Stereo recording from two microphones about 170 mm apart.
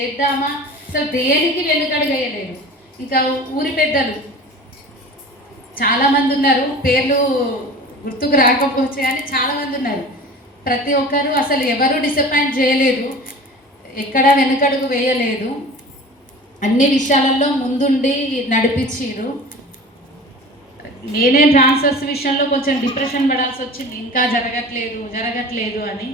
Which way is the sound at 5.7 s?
60° left (ahead or behind).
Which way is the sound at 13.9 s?
55° left (ahead or behind).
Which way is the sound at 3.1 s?
60° left (ahead or behind).